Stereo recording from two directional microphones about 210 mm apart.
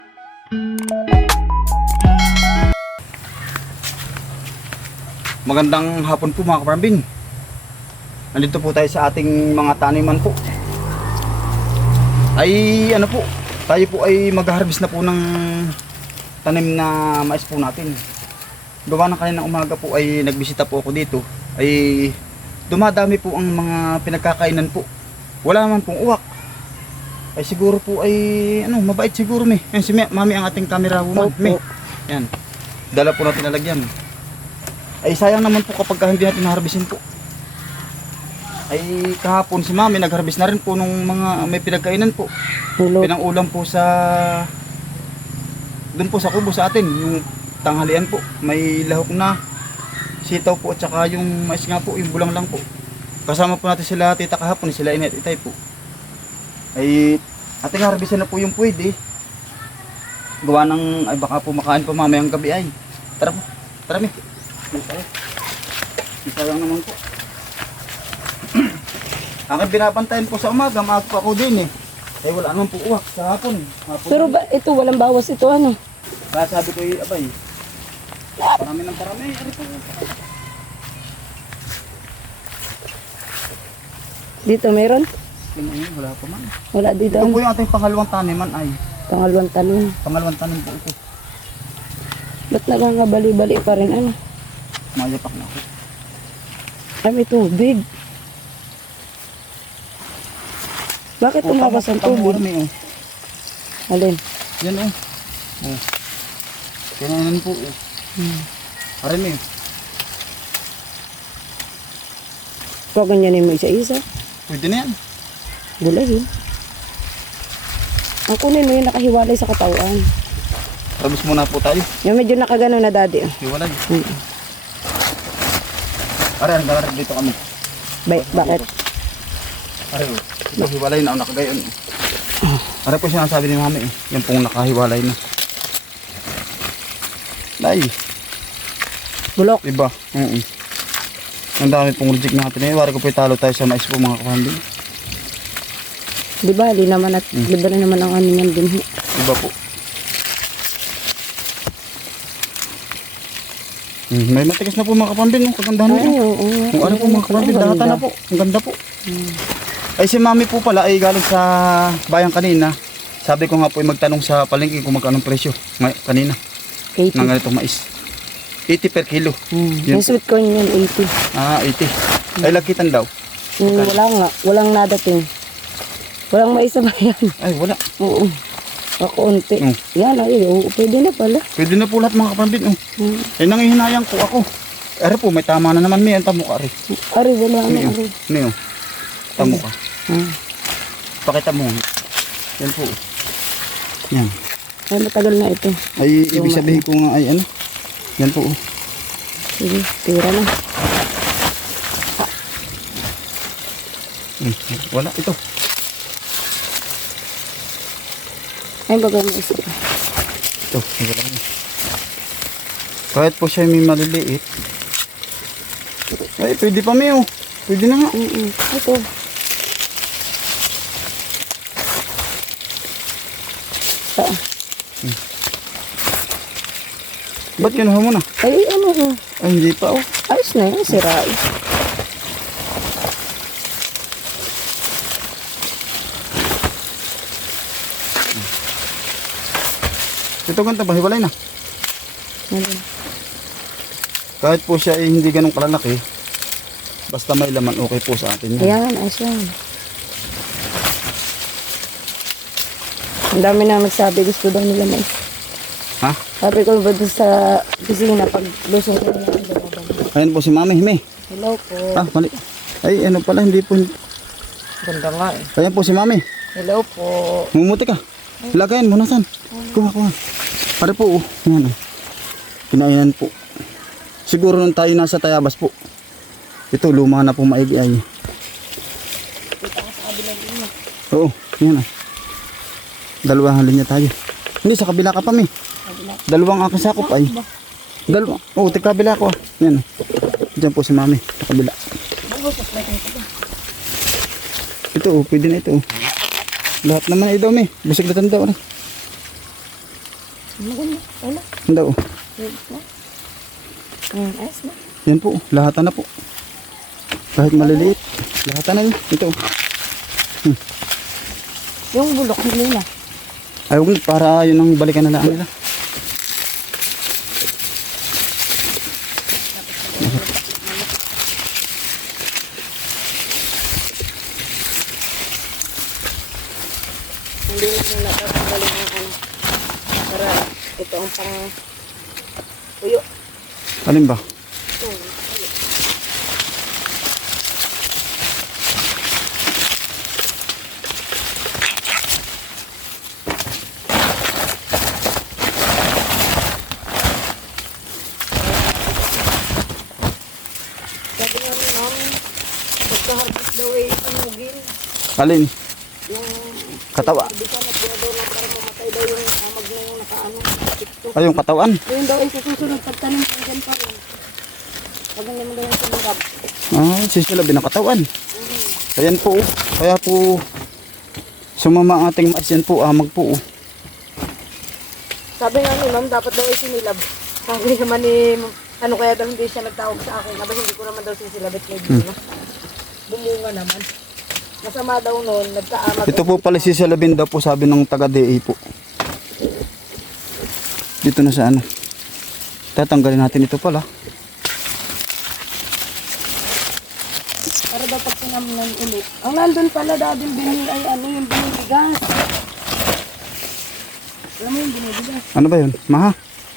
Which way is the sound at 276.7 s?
15° right (ahead or behind).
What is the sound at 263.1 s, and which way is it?
Speech, 15° right (ahead or behind).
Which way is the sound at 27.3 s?
Centre (ahead or behind).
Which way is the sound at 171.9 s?
15° left (ahead or behind).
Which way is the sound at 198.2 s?
25° left (ahead or behind).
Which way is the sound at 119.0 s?
35° right (ahead or behind).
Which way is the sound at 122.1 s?
30° right (ahead or behind).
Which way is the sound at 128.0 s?
35° right (ahead or behind).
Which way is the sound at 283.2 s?
20° right (ahead or behind).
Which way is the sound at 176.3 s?
25° right (ahead or behind).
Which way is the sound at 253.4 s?
10° right (ahead or behind).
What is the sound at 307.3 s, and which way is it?
Speech, 15° right (ahead or behind).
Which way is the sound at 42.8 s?
15° right (ahead or behind).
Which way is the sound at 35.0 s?
Centre (ahead or behind).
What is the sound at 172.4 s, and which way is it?
Speech, centre (ahead or behind).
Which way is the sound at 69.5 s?
10° left (ahead or behind).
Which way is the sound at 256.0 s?
10° right (ahead or behind).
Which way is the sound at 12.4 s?
5° right (ahead or behind).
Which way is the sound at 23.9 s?
Centre (ahead or behind).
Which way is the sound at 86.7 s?
35° right (ahead or behind).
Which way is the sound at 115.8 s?
30° right (ahead or behind).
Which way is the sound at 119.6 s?
30° right (ahead or behind).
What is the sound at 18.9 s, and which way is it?
Speech, centre (ahead or behind).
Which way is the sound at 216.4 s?
10° right (ahead or behind).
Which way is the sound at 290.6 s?
20° right (ahead or behind).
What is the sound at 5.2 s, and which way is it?
Speech, centre (ahead or behind).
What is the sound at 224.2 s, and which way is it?
Speech, 20° right (ahead or behind).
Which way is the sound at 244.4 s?
10° right (ahead or behind).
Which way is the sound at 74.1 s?
30° right (ahead or behind).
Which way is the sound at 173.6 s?
30° right (ahead or behind).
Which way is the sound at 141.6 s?
5° right (ahead or behind).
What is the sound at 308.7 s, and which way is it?
Speech, 25° right (ahead or behind).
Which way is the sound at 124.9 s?
15° left (ahead or behind).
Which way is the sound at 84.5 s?
35° right (ahead or behind).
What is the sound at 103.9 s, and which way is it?
Speech, 30° right (ahead or behind).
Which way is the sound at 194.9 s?
20° right (ahead or behind).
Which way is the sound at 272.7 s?
25° right (ahead or behind).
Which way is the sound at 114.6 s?
Centre (ahead or behind).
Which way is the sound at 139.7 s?
5° right (ahead or behind).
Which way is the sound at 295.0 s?
35° right (ahead or behind).